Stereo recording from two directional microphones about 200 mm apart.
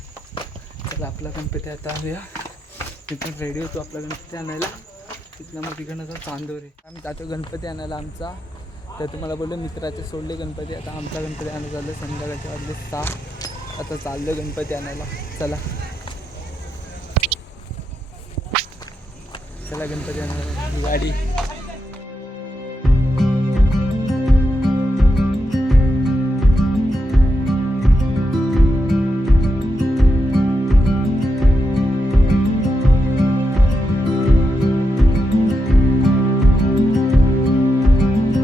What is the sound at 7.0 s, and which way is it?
Speech, 15° left (ahead or behind).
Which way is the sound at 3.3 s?
10° left (ahead or behind).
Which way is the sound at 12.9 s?
15° left (ahead or behind).